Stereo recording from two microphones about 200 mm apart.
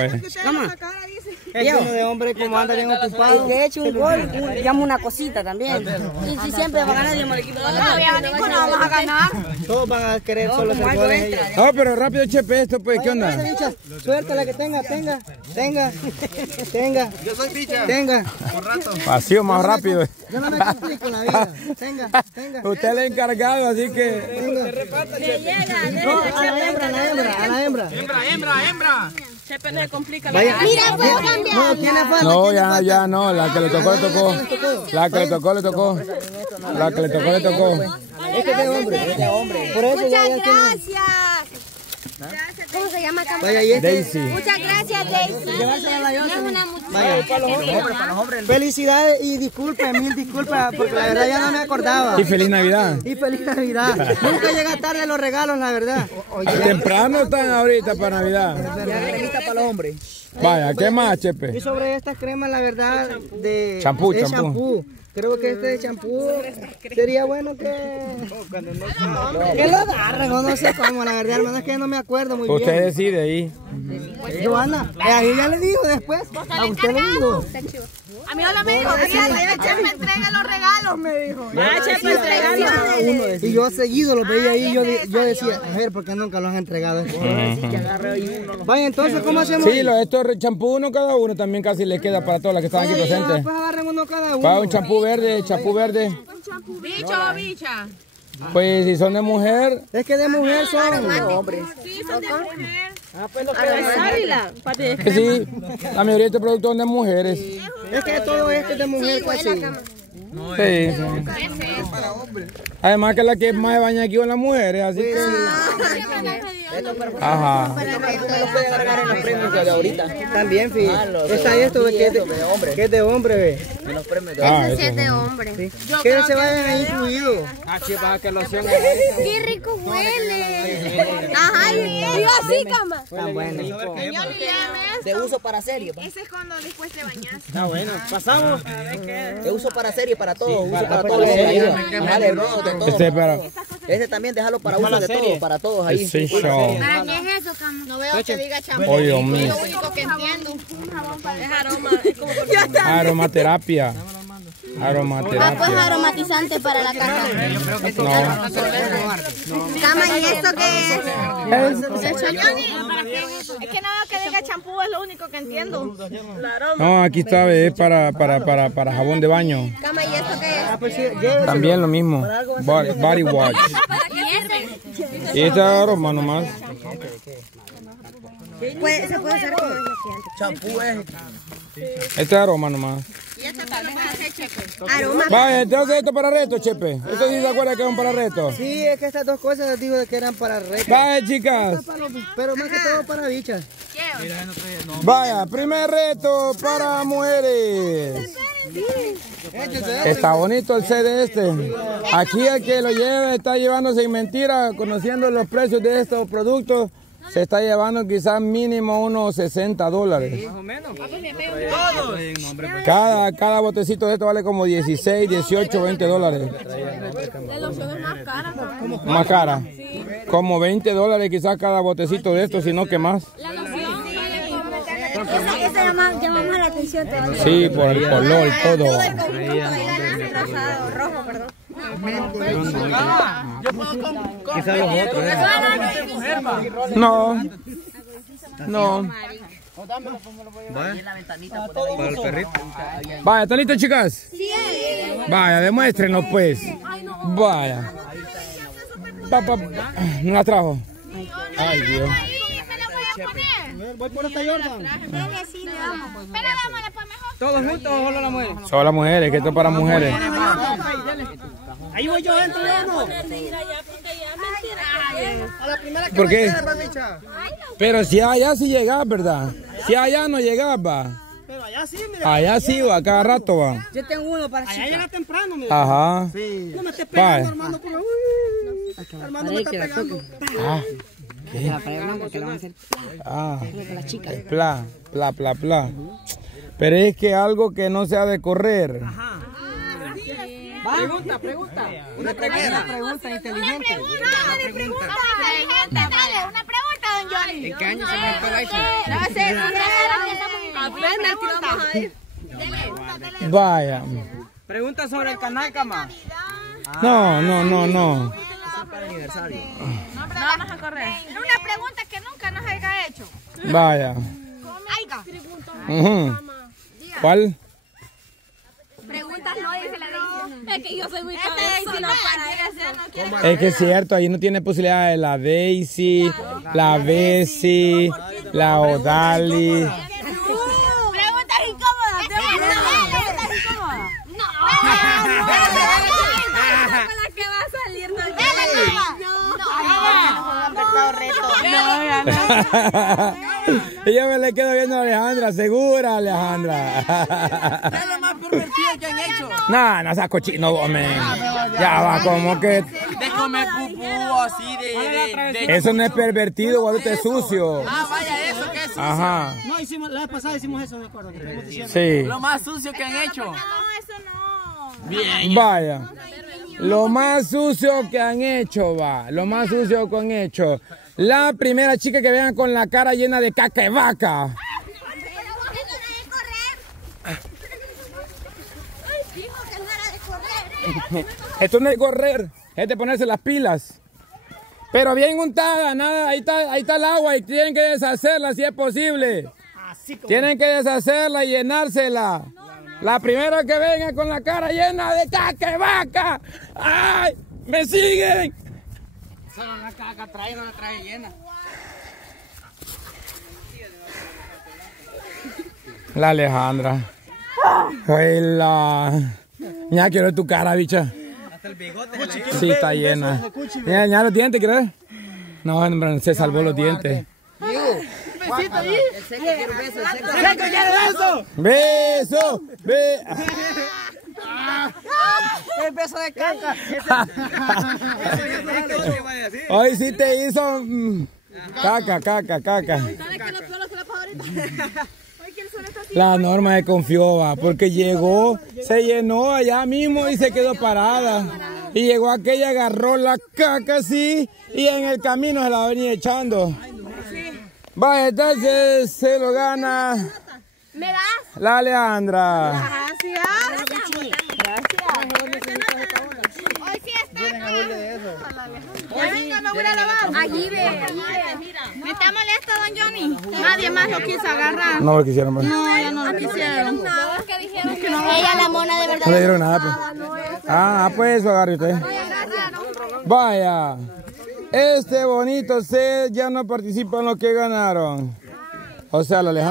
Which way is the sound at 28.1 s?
20° left (ahead or behind).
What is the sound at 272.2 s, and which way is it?
Speech, 40° right (ahead or behind).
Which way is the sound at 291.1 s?
55° left (ahead or behind).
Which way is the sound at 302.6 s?
20° right (ahead or behind).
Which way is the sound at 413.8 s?
15° right (ahead or behind).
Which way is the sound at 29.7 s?
45° right (ahead or behind).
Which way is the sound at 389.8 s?
40° right (ahead or behind).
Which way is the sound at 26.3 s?
35° right (ahead or behind).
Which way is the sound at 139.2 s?
55° right (ahead or behind).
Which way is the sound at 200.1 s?
20° right (ahead or behind).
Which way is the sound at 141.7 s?
50° right (ahead or behind).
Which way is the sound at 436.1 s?
35° right (ahead or behind).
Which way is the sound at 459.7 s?
55° right (ahead or behind).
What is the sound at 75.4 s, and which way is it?
Speech, 40° right (ahead or behind).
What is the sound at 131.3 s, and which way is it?
A child's voice, 60° left (ahead or behind).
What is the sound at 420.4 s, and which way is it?
A man's voice, 15° right (ahead or behind).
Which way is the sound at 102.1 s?
60° left (ahead or behind).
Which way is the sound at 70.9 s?
35° right (ahead or behind).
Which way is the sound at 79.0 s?
60° right (ahead or behind).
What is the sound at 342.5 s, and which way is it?
Speech, 25° right (ahead or behind).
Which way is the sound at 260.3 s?
10° left (ahead or behind).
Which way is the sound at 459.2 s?
65° right (ahead or behind).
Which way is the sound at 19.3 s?
10° left (ahead or behind).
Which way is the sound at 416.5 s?
40° right (ahead or behind).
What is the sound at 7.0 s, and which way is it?
Speech, 65° right (ahead or behind).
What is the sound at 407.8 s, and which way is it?
A man's voice, 20° right (ahead or behind).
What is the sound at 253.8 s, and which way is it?
Speech, 30° left (ahead or behind).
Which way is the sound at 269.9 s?
40° right (ahead or behind).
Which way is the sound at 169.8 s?
35° left (ahead or behind).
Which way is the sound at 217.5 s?
20° left (ahead or behind).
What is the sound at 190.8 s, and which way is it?
Speech, 35° right (ahead or behind).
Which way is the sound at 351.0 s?
65° right (ahead or behind).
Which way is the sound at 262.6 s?
65° right (ahead or behind).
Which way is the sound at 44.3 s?
60° left (ahead or behind).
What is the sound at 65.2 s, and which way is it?
Speech, 55° right (ahead or behind).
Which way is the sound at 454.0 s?
55° right (ahead or behind).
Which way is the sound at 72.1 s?
30° right (ahead or behind).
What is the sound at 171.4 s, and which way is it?
Speech, 5° left (ahead or behind).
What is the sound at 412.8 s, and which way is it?
A man's voice, 20° right (ahead or behind).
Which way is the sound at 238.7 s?
10° right (ahead or behind).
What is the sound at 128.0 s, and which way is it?
Speech, 50° left (ahead or behind).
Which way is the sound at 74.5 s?
20° right (ahead or behind).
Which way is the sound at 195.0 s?
15° right (ahead or behind).